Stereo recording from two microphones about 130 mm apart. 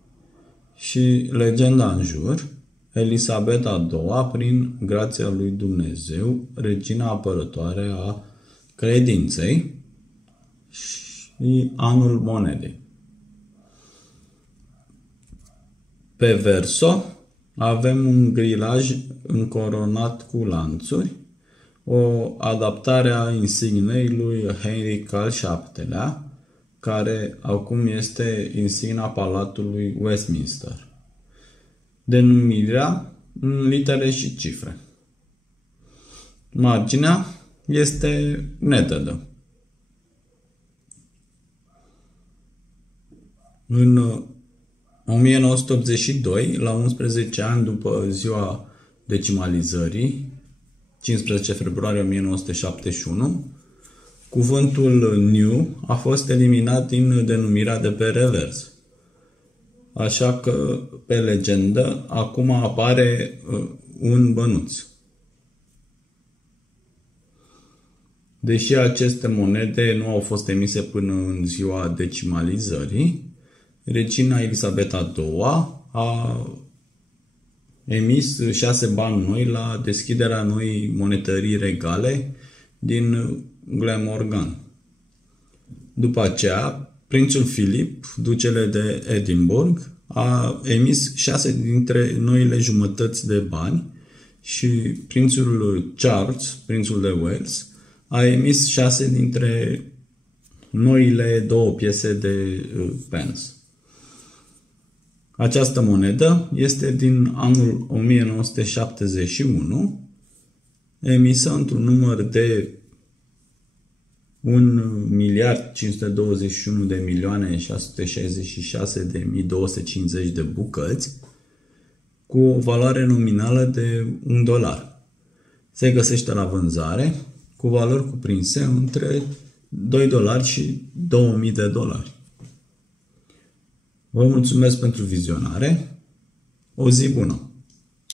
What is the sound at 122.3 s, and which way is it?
A man's voice, 5° left (ahead or behind).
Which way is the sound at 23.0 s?
5° left (ahead or behind).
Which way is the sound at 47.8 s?
20° left (ahead or behind).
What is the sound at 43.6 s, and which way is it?
Speech, centre (ahead or behind).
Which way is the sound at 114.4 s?
15° left (ahead or behind).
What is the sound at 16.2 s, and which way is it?
A man's voice, 5° left (ahead or behind).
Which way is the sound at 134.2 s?
15° left (ahead or behind).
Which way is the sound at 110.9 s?
Centre (ahead or behind).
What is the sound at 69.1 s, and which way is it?
Speech, 15° left (ahead or behind).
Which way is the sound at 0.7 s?
5° left (ahead or behind).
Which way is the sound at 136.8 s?
Centre (ahead or behind).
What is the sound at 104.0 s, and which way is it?
Snort, 5° left (ahead or behind).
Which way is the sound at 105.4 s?
5° left (ahead or behind).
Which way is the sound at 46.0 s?
Centre (ahead or behind).